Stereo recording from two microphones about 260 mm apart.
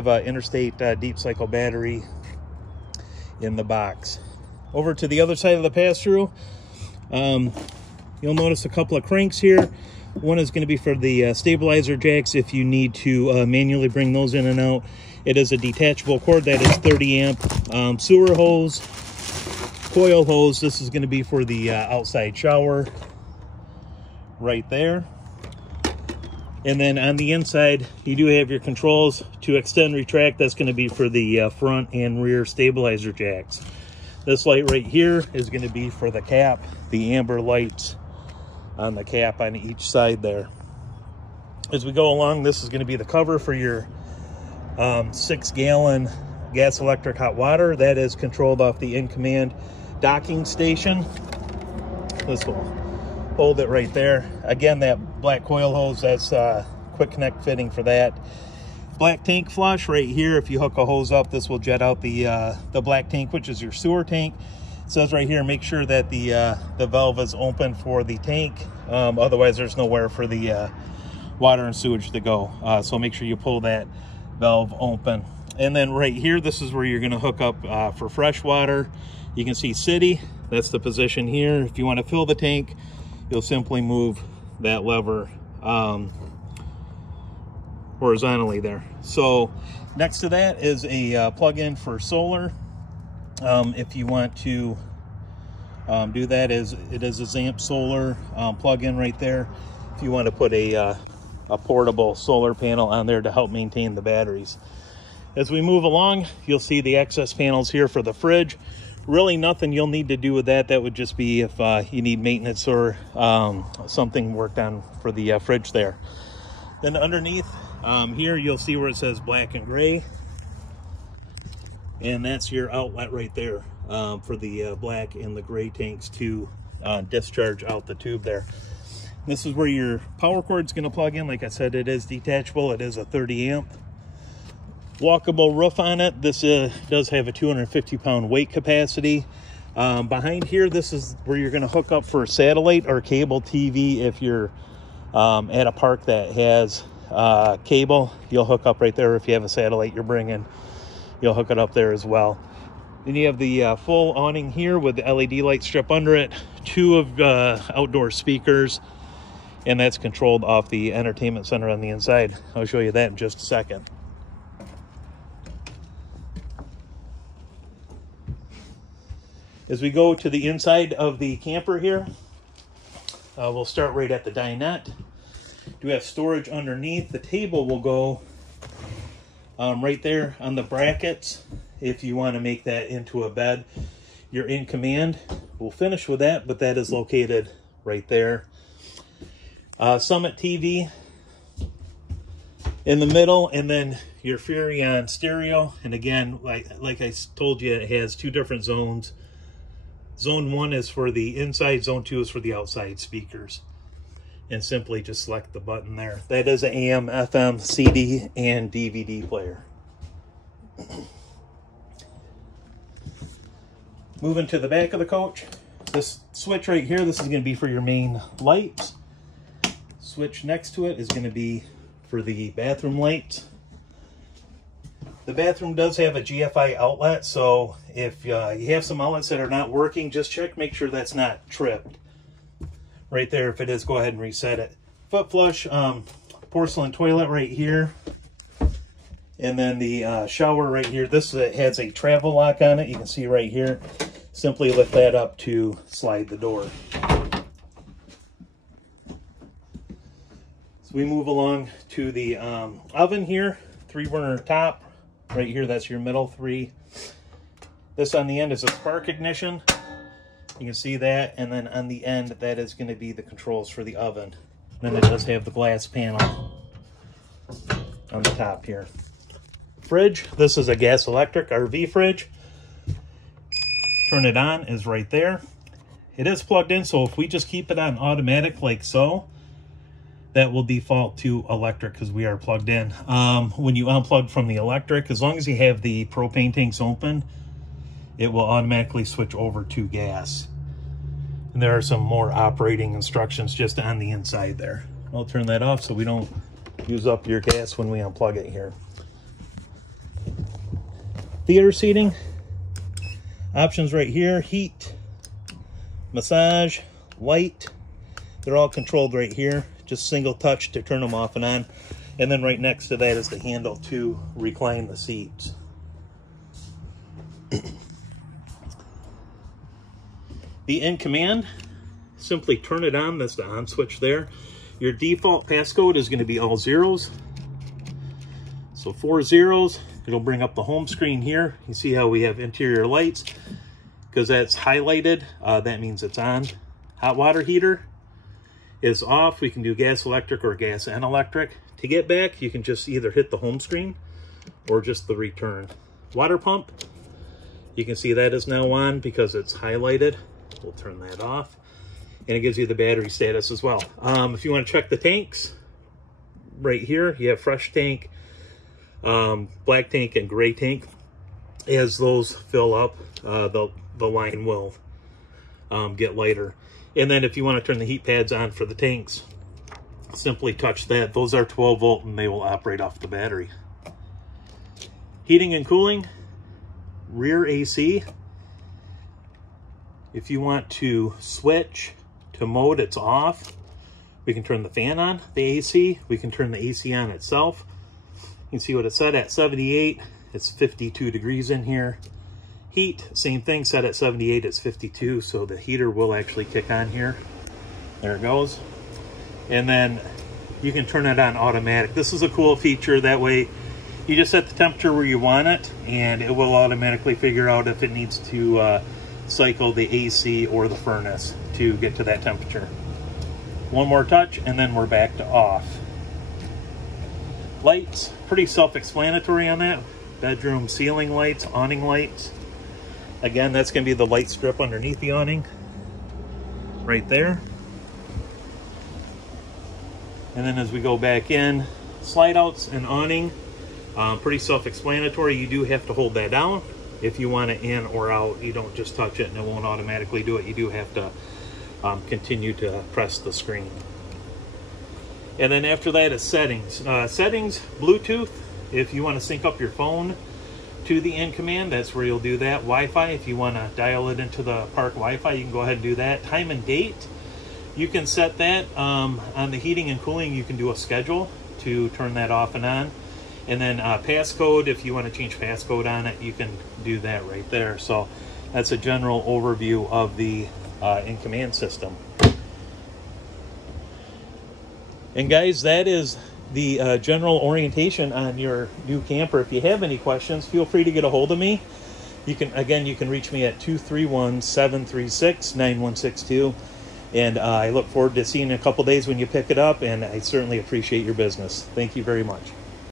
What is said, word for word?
Uh, Interstate uh, deep cycle battery in the box. Over to the other side of the pass-through, um, you'll notice a couple of cranks here. One is going to be for the uh, stabilizer jacks if you need to uh, manually bring those in and out. It is a detachable cord that is thirty amp. Um, sewer hose, coil hose. This is going to be for the uh, outside shower right there. And then on the inside, you do have your controls to extend, retract. That's going to be for the uh, front and rear stabilizer jacks. This light right here is going to be for the cap, the amber lights on the cap on each side there. As we go along, this is going to be the cover for your um, six gallon gas electric hot water. That is controlled off the in-command docking station. This will hold it right there. Again, that black coil hose, that's uh, quick connect fitting for that. Black tank flush right here. If you hook a hose up, this will jet out the uh, the black tank, which is your sewer tank. It says right here, make sure that the uh, the valve is open for the tank. Um, otherwise, there's nowhere for the uh, water and sewage to go. Uh, so make sure you pull that valve open. And then right here, this is where you're going to hook up uh, for fresh water. You can see city. That's the position here. If you want to fill the tank, you'll simply move that lever um, horizontally there. So next to that is a uh, plug-in for solar. Um, if you want to um, do that, is it is a Zamp solar um, plug-in right there. If you want to put a, uh, a portable solar panel on there to help maintain the batteries. As we move along, you'll see the access panels here for the fridge. Really nothing you'll need to do with that. That would just be if uh, you need maintenance or um, something worked on for the uh, fridge there. Then underneath um, here, you'll see where it says black and gray. And that's your outlet right there um, for the uh, black and the gray tanks to uh, discharge out the tube there. This is where your power cord is going to plug in. Like I said, it is detachable. It is a thirty amp. Walkable roof on it. This uh, does have a two hundred fifty pound weight capacity. Um, behind here, this is where you're going to hook up for satellite or cable T V. If you're um, at a park that has uh, cable, you'll hook up right there. If you have a satellite you're bringing, you'll hook it up there as well. Then you have the uh, full awning here with the L E D light strip under it, two of uh, outdoor speakers, and that's controlled off the entertainment center on the inside. I'll show you that in just a second. As we go to the inside of the camper here, uh, we'll start right at the dinette. Do have storage underneath. The table will go um, right there on the brackets if you want to make that into a bed. Your in command will finish with that, but that is located right there. Uh, Summit T V in the middle, and then your Furrion stereo. And again, like, like I told you, it has two different zones. Zone one is for the inside, zone two is for the outside speakers. And simply just select the button there. That is an A M, F M, C D, and D V D player. Moving to the back of the coach. This switch right here, this is going to be for your main lights. Switch next to it is going to be for the bathroom lights. The bathroom does have a G F I outlet, so if uh, you have some outlets that are not working, just check, make sure that's not tripped. Right there, if it is, go ahead and reset it. Foot flush, um, porcelain toilet right here. And then the uh, shower right here. This uh, has a travel lock on it. You can see right here. Simply lift that up to slide the door. So we move along to the um, oven here, three burner top. Right here, that's your middle three. This on the end is a spark ignition. You can see that. And then on the end, that is going to be the controls for the oven. And then it does have the glass panel on the top here. Fridge, this is a gas electric R V fridge. Turn it on is right there. It is plugged in, so if we just keep it on automatic like so, that will default to electric because we are plugged in. Um, when you unplug from the electric, as long as you have the propane tanks open, it will automatically switch over to gas. And there are some more operating instructions just on the inside there. I'll turn that off so we don't use up your gas when we unplug it here. Theater seating. Options right here, heat, massage, light. They're all controlled right here. Just single touch to turn them off and on. And then right next to that is the handle to recline the seats. The in command, simply turn it on. That's the on switch there. Your default passcode is going to be all zeros. So four zeros. It'll bring up the home screen here. You see how we have interior lights. Because that's highlighted, uh, that means it's on. Hot water heater is off. We can do gas electric or gas and electric. To get back, you can just either hit the home screen or just the return. Water pump, you can see that is now on because it's highlighted. We'll turn that off. And it gives you the battery status as well. Um, if you want to check the tanks, right here, you have fresh tank, um, black tank, and gray tank. As those fill up, uh, the, the line will um, get lighter. And then if you want to turn the heat pads on for the tanks, simply touch that. Those are twelve volt and they will operate off the battery. Heating and cooling, rear A C. If you want to switch to mode, it's off. We can turn the fan on, the A C. We can turn the A C on itself. You can see what it said at seventy-eight. It's fifty-two degrees in here. Heat, same thing, set at seventy-eight, it's fifty-two, so the heater will actually kick on here. There it goes. And then you can turn it on automatic. This is a cool feature. That way you just set the temperature where you want it, and it will automatically figure out if it needs to uh, cycle the A C or the furnace to get to that temperature. One more touch, and then we're back to off. Lights, pretty self-explanatory on that. Bedroom ceiling lights, awning lights. Again, that's going to be the light strip underneath the awning. Right there. And then as we go back in, slide outs and awning. Um, pretty self-explanatory. You do have to hold that down. If you want it in or out, you don't just touch it and it won't automatically do it. You do have to um, continue to press the screen. And then after that is settings. Uh, settings, Bluetooth. If you want to sync up your phone to the in command, that's where you'll do that. Wi-Fi, if you want to dial it into the park Wi-Fi, you can go ahead and do that. Time and date, you can set that. Um, on the heating and cooling, you can do a schedule to turn that off and on. And then uh, passcode, if you want to change passcode on it, you can do that right there. So that's a general overview of the uh, in command system. And guys, that is the uh, general orientation on your new camper. If you have any questions, feel free to get a hold of me. You can, again, you can reach me at two three one, seven three six, nine one six two. And uh, I look forward to seeing you in a couple days when you pick it up, and I certainly appreciate your business. Thank you very much.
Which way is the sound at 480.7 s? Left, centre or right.
Centre.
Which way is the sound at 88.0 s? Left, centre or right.
Centre.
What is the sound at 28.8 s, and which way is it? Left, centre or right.
Speech, centre.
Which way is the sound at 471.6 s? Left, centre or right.
Centre.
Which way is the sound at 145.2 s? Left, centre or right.
Centre.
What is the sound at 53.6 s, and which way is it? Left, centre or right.
Speech, centre.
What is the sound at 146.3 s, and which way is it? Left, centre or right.
Speech, centre.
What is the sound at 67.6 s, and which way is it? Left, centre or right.
Speech, centre.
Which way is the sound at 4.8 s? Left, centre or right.
Centre.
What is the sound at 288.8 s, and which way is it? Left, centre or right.
Speech, centre.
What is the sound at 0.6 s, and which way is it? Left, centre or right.
Speech, left.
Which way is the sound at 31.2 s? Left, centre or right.
Left.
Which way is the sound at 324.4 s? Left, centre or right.
Centre.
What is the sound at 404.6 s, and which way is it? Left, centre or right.
Speech, centre.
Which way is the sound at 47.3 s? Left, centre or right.
Centre.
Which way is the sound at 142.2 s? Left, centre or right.
Centre.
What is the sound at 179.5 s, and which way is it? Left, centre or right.
Speech, centre.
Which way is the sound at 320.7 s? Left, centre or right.
Centre.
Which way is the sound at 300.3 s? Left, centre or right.
Centre.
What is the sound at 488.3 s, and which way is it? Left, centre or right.
Speech, centre.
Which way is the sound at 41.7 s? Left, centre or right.
Centre.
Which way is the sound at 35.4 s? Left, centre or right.
Left.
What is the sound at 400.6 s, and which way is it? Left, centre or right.
Speech, centre.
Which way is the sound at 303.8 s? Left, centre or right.
Centre.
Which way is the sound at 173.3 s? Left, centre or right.
Left.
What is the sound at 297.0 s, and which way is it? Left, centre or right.
Speech, centre.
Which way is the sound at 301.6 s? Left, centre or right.
Centre.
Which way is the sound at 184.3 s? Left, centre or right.
Centre.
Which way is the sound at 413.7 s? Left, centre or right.
Centre.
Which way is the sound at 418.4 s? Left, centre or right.
Centre.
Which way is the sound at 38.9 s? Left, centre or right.
Centre.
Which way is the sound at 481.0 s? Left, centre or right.
Centre.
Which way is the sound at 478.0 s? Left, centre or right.
Centre.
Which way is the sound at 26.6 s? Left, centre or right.
Centre.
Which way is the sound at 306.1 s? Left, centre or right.
Centre.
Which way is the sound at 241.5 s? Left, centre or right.
Centre.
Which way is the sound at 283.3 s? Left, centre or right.
Centre.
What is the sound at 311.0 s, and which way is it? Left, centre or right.
Speech, centre.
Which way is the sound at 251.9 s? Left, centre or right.
Centre.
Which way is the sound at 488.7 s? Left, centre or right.
Centre.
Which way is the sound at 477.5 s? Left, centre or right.
Centre.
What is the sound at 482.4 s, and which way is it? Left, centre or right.
Speech, centre.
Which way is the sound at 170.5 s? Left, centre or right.
Centre.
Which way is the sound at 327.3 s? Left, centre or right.
Centre.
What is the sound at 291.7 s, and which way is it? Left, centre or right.
Speech, centre.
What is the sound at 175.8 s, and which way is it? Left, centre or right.
Speech, centre.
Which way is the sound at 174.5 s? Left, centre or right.
Centre.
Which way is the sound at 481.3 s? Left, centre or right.
Centre.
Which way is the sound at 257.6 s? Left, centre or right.
Centre.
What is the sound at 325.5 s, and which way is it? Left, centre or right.
Speech, centre.